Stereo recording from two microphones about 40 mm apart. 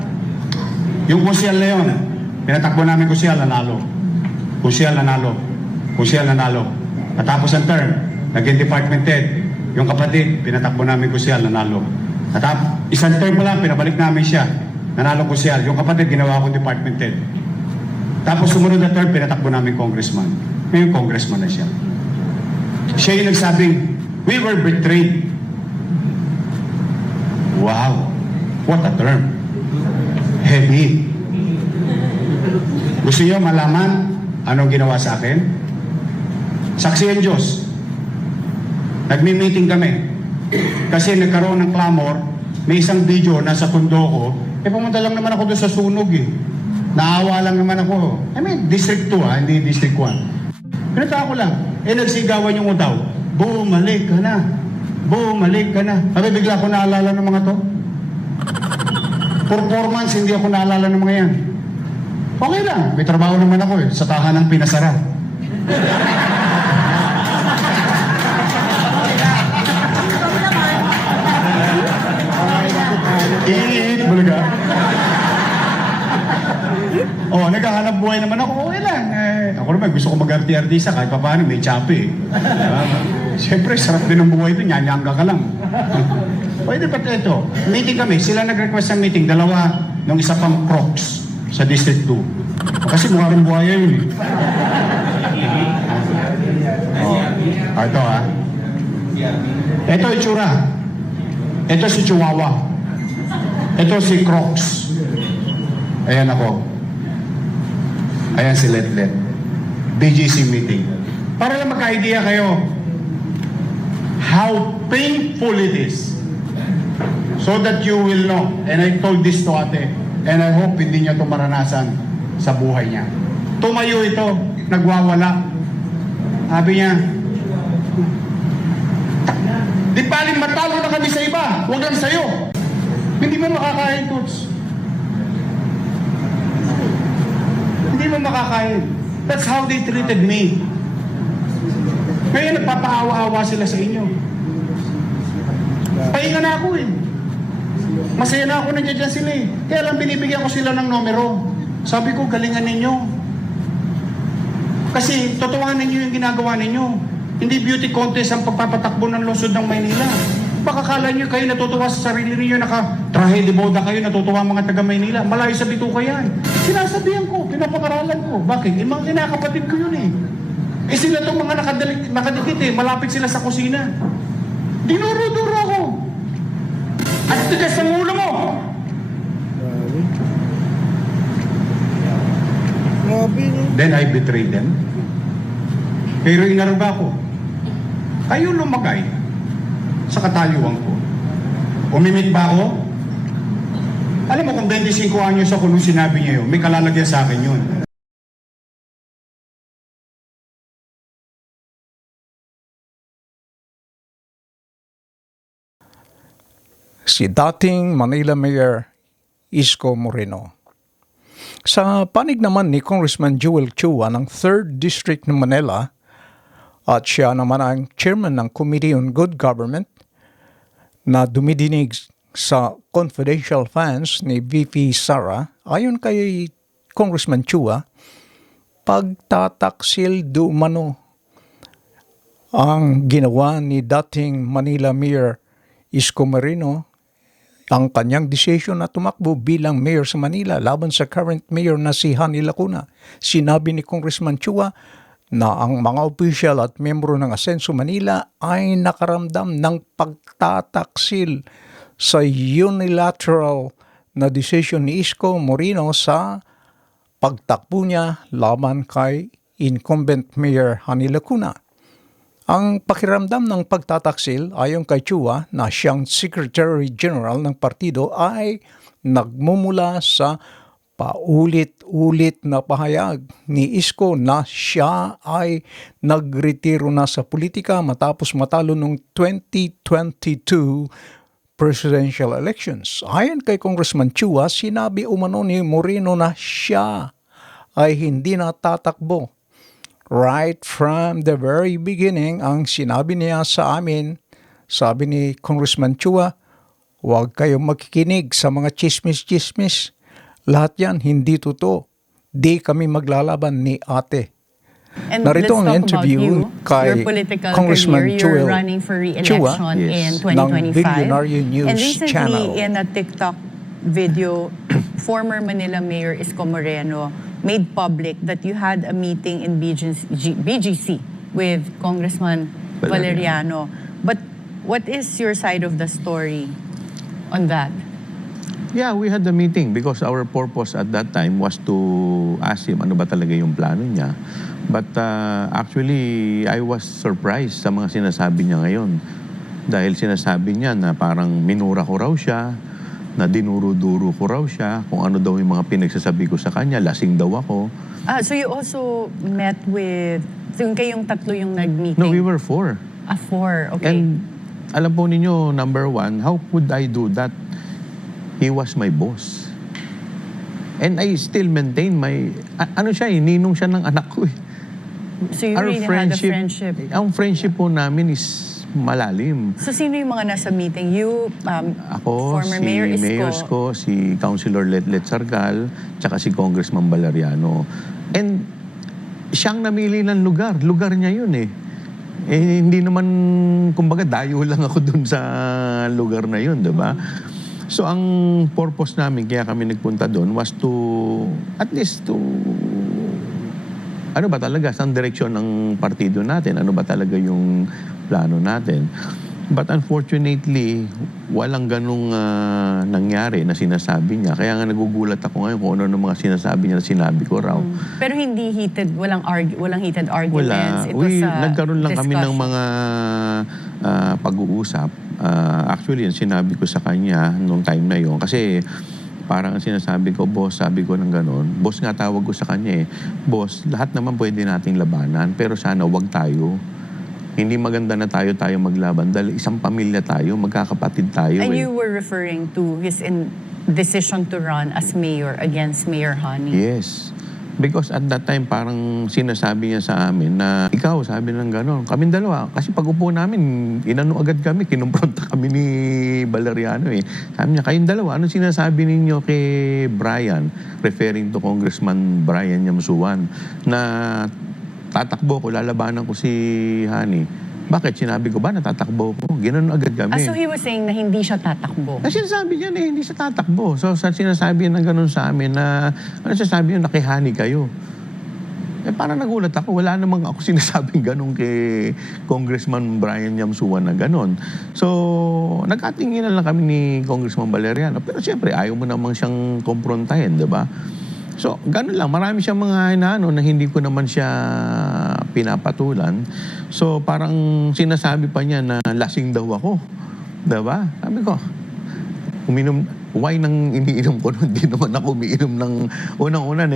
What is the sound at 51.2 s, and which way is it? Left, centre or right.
A man's voice, left.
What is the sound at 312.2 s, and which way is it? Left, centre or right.
Speech, centre.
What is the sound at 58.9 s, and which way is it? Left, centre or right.
Vehicle, right.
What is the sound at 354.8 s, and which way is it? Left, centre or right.
A woman's voice, right.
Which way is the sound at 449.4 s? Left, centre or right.
Right.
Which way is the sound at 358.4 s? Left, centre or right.
Right.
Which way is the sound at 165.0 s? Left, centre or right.
Centre.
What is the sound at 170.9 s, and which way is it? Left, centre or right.
A man's voice, right.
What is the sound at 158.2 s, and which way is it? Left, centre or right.
Speech, right.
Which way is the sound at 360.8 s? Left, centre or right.
Right.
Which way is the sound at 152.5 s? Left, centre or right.
Centre.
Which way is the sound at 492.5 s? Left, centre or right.
Right.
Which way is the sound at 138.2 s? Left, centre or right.
Centre.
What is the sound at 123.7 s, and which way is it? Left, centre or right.
A man's voice, centre.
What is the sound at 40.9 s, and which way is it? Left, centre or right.
A man's voice, centre.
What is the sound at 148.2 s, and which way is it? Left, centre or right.
A man's voice, centre.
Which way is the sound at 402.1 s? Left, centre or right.
Right.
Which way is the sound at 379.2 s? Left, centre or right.
Right.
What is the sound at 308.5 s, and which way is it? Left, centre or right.
Speech, right.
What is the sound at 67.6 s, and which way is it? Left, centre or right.
Snicker, right.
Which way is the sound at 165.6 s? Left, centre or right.
Centre.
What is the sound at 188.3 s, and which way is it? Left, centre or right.
A man's voice, centre.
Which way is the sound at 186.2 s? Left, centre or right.
Centre.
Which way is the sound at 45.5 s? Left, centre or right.
Left.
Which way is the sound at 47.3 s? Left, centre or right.
Left.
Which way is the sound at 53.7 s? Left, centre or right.
Left.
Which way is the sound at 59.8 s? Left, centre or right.
Left.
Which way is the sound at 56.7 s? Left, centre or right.
Centre.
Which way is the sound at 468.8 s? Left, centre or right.
Right.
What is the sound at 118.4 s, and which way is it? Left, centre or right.
A man's voice, centre.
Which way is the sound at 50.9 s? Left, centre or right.
Centre.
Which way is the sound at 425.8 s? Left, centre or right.
Right.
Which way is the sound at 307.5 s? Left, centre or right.
Centre.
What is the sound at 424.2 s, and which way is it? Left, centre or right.
Speech, right.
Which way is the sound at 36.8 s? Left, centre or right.
Centre.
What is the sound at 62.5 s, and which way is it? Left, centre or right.
A man's voice, centre.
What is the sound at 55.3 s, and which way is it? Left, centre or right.
A man's voice, left.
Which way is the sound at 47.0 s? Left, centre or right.
Left.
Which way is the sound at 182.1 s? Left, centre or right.
Centre.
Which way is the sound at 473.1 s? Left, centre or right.
Right.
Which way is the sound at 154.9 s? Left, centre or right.
Centre.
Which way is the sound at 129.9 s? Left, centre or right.
Centre.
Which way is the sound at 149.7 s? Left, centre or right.
Centre.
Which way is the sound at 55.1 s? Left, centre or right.
Centre.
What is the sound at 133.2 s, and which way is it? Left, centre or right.
A man's voice, centre.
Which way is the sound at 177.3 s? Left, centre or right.
Centre.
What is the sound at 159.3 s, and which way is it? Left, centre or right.
Speech, right.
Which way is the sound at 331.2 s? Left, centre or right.
Right.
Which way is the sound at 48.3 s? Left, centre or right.
Left.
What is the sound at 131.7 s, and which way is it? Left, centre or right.
A man's voice, centre.